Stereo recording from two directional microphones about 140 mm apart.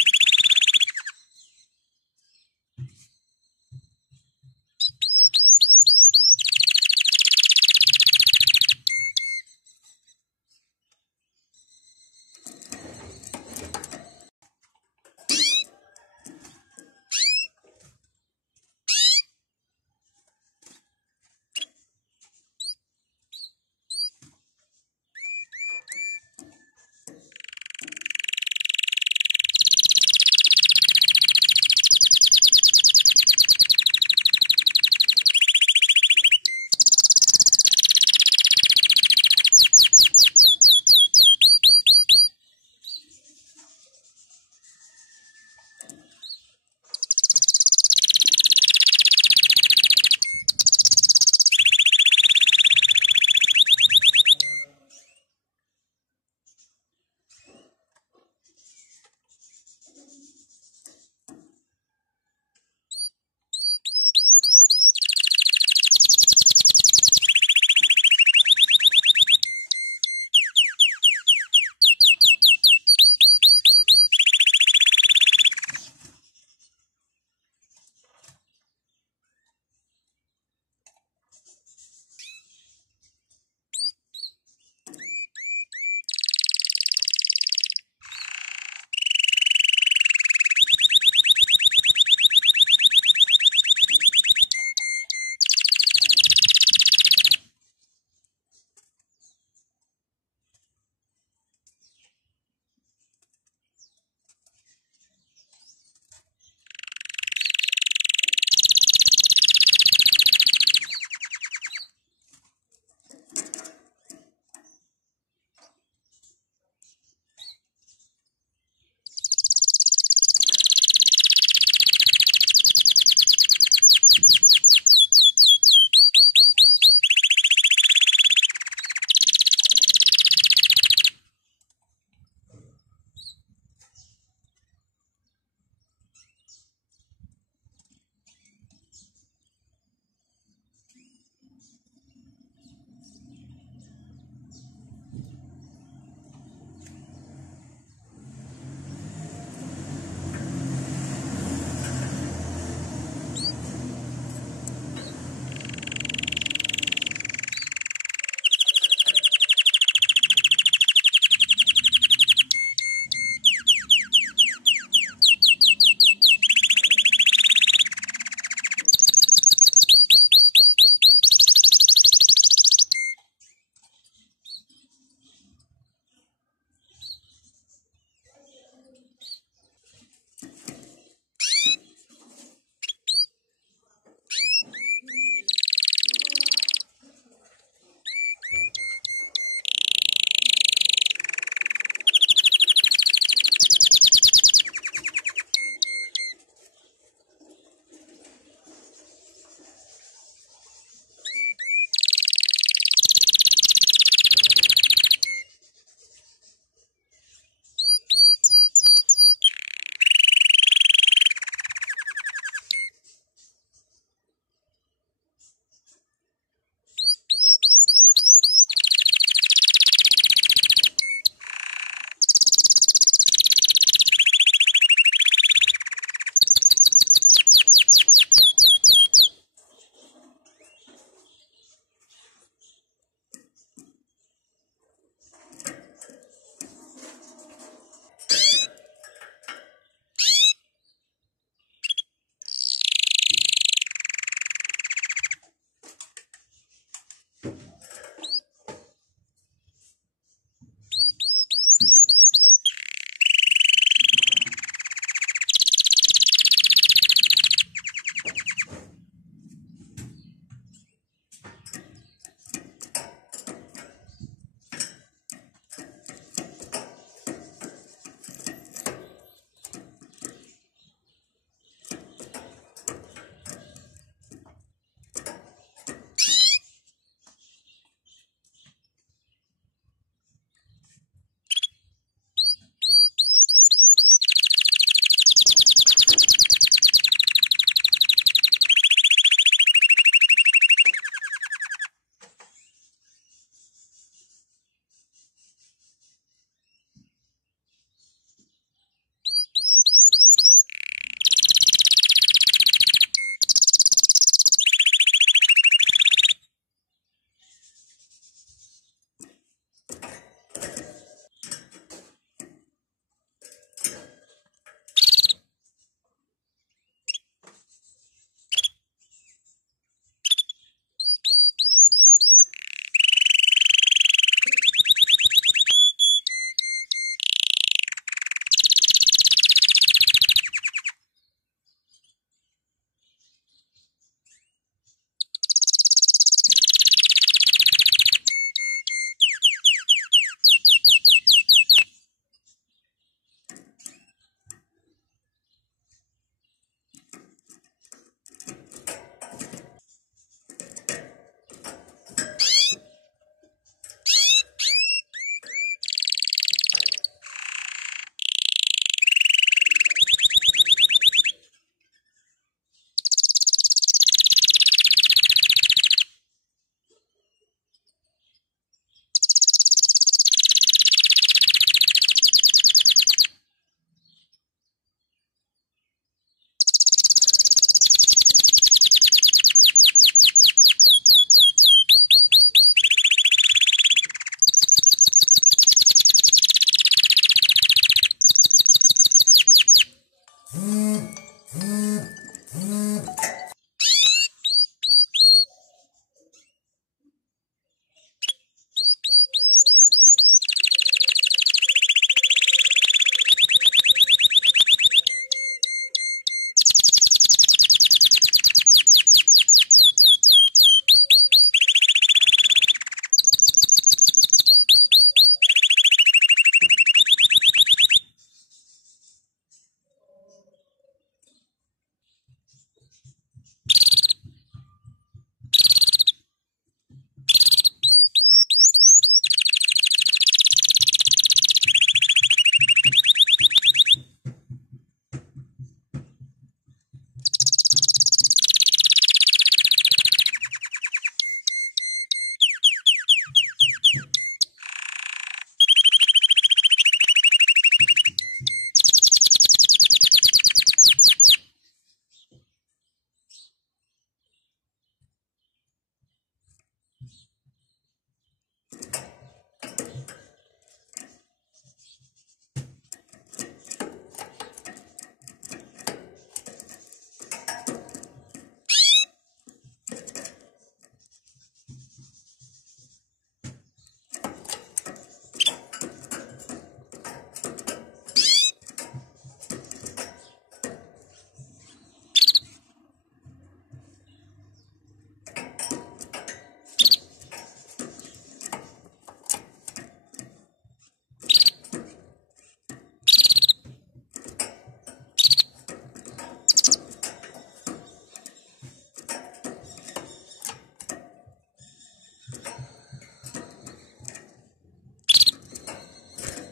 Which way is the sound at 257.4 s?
40° right (ahead or behind).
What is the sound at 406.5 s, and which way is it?
Bird, 45° right (ahead or behind).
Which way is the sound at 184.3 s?
35° right (ahead or behind).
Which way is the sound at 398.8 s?
45° right (ahead or behind).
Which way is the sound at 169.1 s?
40° right (ahead or behind).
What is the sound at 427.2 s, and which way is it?
Bird, 50° right (ahead or behind).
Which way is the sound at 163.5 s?
35° right (ahead or behind).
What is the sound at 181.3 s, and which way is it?
Cat, 30° right (ahead or behind).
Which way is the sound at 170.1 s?
40° right (ahead or behind).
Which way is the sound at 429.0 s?
50° right (ahead or behind).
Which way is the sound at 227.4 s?
40° right (ahead or behind).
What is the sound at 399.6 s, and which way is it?
Music, 45° right (ahead or behind).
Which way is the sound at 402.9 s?
40° right (ahead or behind).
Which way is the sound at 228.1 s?
35° right (ahead or behind).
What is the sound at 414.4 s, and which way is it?
Bird, 45° right (ahead or behind).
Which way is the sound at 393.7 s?
40° right (ahead or behind).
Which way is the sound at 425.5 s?
45° right (ahead or behind).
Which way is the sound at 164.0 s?
35° right (ahead or behind).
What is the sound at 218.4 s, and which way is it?
Chirp tone, 35° right (ahead or behind).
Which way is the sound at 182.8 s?
35° right (ahead or behind).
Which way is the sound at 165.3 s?
35° right (ahead or behind).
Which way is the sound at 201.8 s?
45° right (ahead or behind).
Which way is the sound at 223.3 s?
35° right (ahead or behind).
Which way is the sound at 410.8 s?
45° right (ahead or behind).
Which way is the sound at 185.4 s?
40° right (ahead or behind).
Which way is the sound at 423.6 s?
45° right (ahead or behind).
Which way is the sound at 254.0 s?
40° right (ahead or behind).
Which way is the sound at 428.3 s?
50° right (ahead or behind).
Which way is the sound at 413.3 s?
35° right (ahead or behind).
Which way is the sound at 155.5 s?
35° right (ahead or behind).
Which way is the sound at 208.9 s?
40° right (ahead or behind).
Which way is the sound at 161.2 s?
35° right (ahead or behind).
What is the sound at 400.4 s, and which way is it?
Chirp tone, 45° right (ahead or behind).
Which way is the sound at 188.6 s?
45° right (ahead or behind).